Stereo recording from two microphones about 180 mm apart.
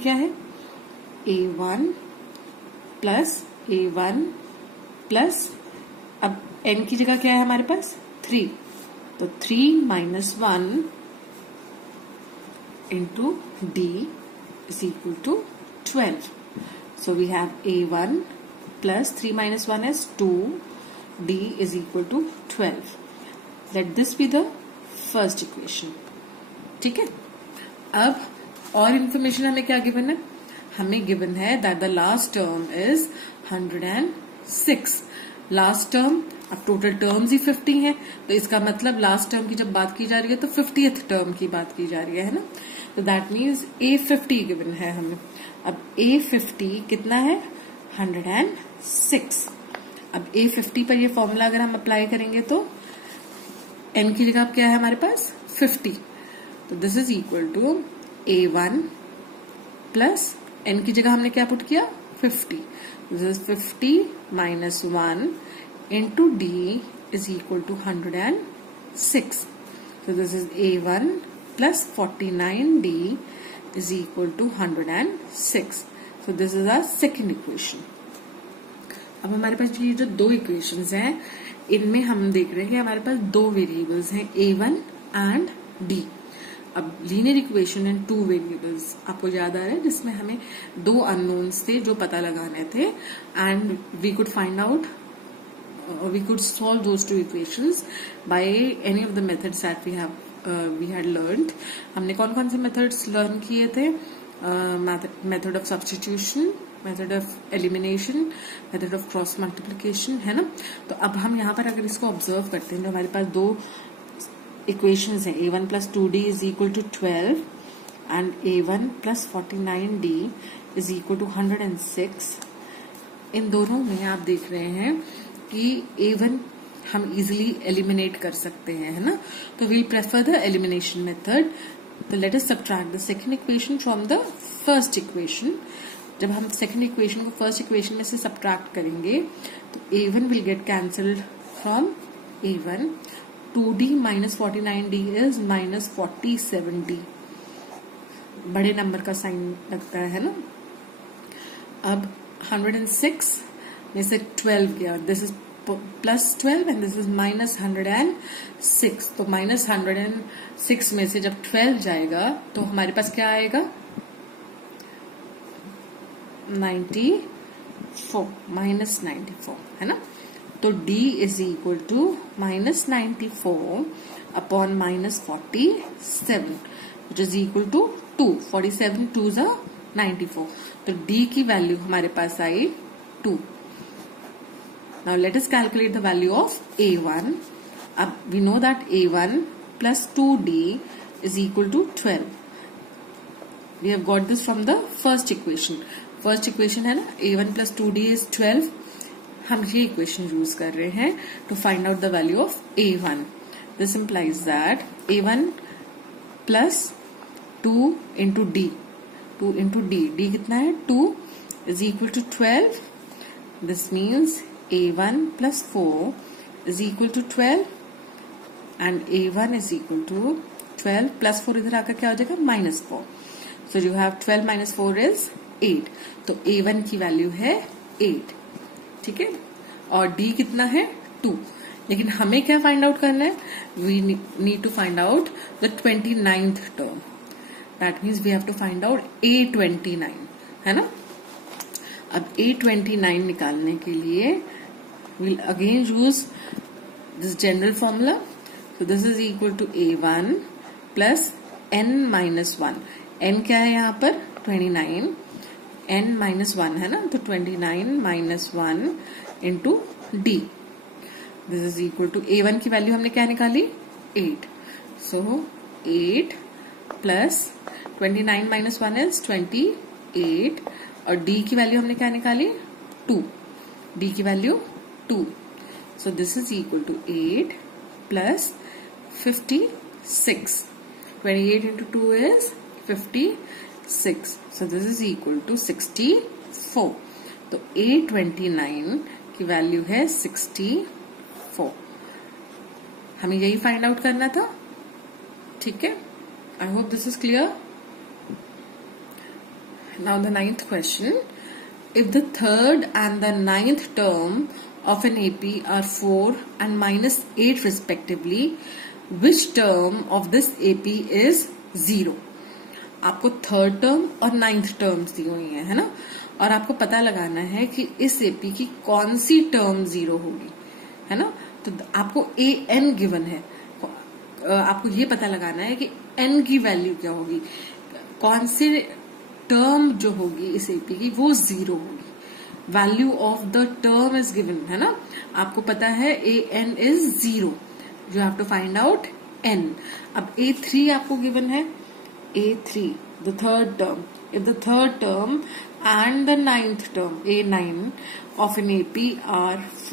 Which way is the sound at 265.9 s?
55° left (ahead or behind).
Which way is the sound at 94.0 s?
55° left (ahead or behind).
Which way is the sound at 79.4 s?
60° left (ahead or behind).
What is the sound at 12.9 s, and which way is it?
A woman's voice, 40° left (ahead or behind).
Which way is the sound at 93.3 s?
60° left (ahead or behind).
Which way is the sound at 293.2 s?
55° left (ahead or behind).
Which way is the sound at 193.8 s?
45° left (ahead or behind).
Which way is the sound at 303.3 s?
55° left (ahead or behind).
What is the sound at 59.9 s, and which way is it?
A woman's voice, 55° left (ahead or behind).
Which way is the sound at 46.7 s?
45° left (ahead or behind).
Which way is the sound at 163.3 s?
50° left (ahead or behind).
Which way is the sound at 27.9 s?
55° left (ahead or behind).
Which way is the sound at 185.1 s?
50° left (ahead or behind).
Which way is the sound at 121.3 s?
40° left (ahead or behind).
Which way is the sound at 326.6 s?
60° left (ahead or behind).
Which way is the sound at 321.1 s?
55° left (ahead or behind).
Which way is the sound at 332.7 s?
55° left (ahead or behind).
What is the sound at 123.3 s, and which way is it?
A woman's voice, 50° left (ahead or behind).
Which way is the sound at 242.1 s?
55° left (ahead or behind).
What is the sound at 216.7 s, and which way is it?
A woman's voice, 50° left (ahead or behind).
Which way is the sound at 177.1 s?
50° left (ahead or behind).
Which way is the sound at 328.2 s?
60° left (ahead or behind).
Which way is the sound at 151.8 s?
55° left (ahead or behind).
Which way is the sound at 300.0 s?
55° left (ahead or behind).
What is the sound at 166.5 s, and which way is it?
A woman's voice, 50° left (ahead or behind).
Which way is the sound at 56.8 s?
55° left (ahead or behind).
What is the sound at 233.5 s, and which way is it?
Speech, 55° left (ahead or behind).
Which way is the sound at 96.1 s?
55° left (ahead or behind).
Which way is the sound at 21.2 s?
40° left (ahead or behind).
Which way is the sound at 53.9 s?
60° left (ahead or behind).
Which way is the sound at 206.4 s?
50° left (ahead or behind).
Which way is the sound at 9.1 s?
40° left (ahead or behind).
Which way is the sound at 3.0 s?
40° left (ahead or behind).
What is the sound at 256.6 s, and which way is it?
A woman's voice, 55° left (ahead or behind).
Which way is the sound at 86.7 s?
60° left (ahead or behind).